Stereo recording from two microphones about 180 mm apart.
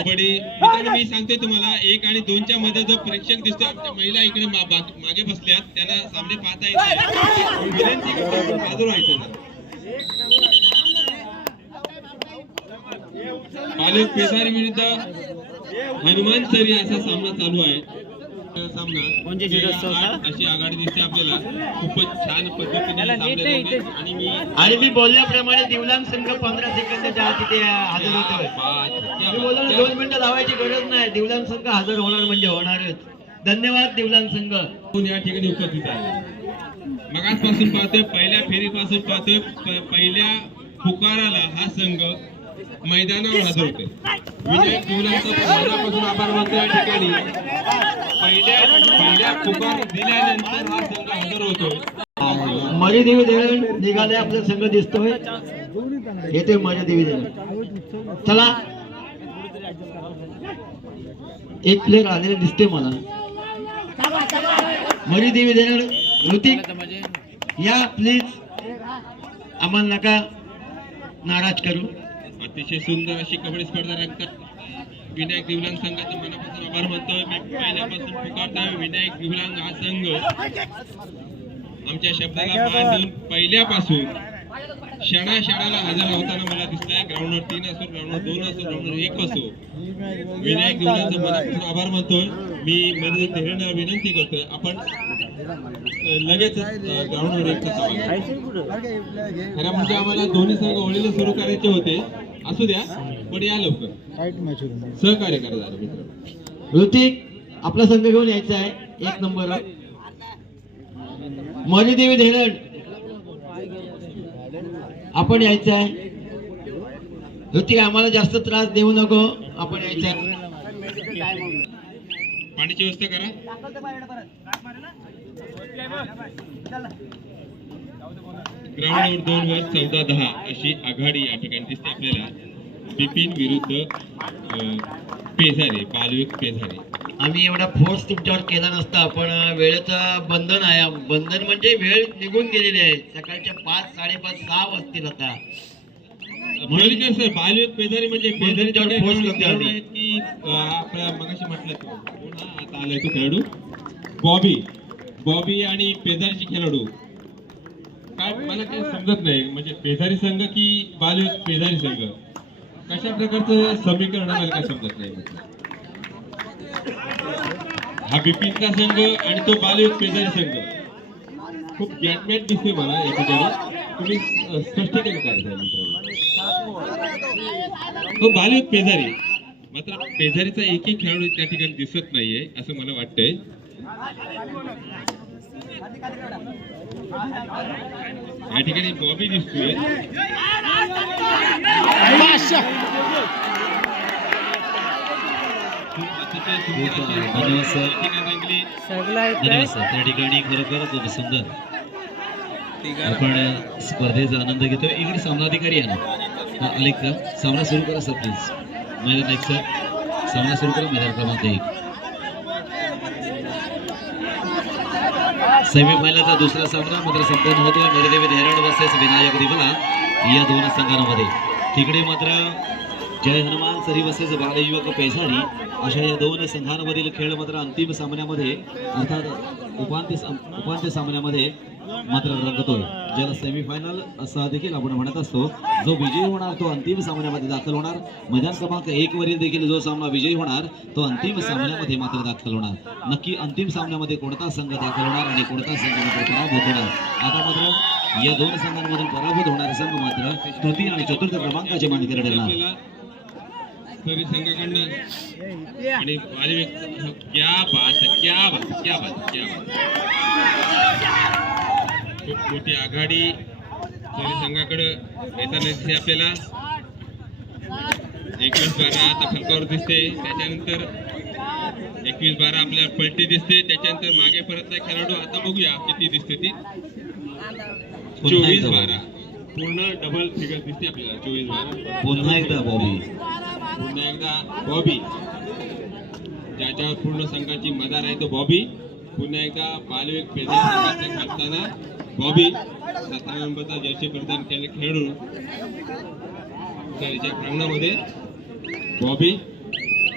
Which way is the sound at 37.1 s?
65° left (ahead or behind).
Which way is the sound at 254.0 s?
55° left (ahead or behind).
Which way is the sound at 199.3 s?
70° left (ahead or behind).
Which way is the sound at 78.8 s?
Centre (ahead or behind).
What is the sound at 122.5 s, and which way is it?
A man's voice, 55° left (ahead or behind).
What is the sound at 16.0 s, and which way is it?
A man's voice, 55° left (ahead or behind).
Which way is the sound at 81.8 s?
60° left (ahead or behind).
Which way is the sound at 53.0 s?
35° left (ahead or behind).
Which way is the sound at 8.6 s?
50° left (ahead or behind).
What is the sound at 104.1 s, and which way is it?
A man's voice, 70° left (ahead or behind).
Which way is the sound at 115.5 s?
30° left (ahead or behind).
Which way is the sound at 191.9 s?
65° left (ahead or behind).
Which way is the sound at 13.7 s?
55° left (ahead or behind).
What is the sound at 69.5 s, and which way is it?
A man's voice, 45° left (ahead or behind).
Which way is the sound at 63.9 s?
25° right (ahead or behind).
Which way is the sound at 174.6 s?
20° right (ahead or behind).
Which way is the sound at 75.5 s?
60° left (ahead or behind).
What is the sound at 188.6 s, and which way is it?
Speech, 75° left (ahead or behind).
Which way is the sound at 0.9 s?
75° left (ahead or behind).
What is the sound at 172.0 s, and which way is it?
A man's voice, 40° left (ahead or behind).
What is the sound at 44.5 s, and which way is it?
Speech, 40° left (ahead or behind).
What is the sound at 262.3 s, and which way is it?
Speech, 40° left (ahead or behind).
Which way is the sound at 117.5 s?
30° left (ahead or behind).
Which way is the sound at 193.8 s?
70° left (ahead or behind).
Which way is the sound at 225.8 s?
45° left (ahead or behind).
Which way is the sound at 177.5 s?
25° left (ahead or behind).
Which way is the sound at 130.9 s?
55° left (ahead or behind).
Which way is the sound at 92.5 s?
45° left (ahead or behind).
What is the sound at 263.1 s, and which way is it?
Speech, 75° left (ahead or behind).